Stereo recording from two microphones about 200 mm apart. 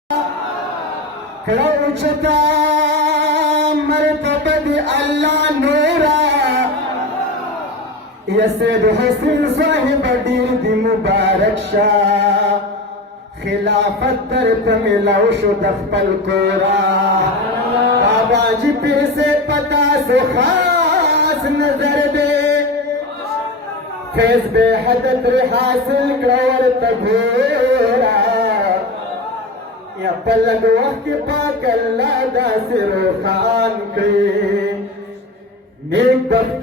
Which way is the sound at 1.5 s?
60° right (ahead or behind).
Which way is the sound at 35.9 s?
60° right (ahead or behind).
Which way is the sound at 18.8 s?
60° right (ahead or behind).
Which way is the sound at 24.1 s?
55° right (ahead or behind).